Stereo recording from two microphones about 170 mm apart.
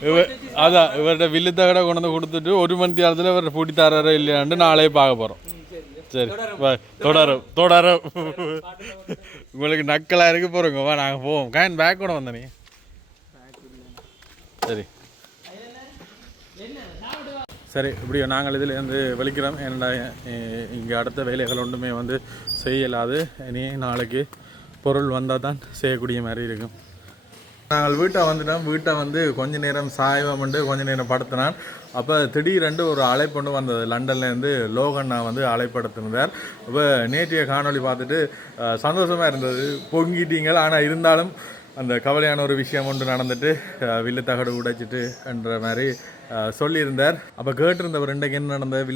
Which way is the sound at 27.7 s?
15° left (ahead or behind).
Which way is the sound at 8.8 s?
10° left (ahead or behind).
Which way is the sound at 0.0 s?
10° left (ahead or behind).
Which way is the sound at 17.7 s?
15° right (ahead or behind).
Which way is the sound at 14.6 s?
5° right (ahead or behind).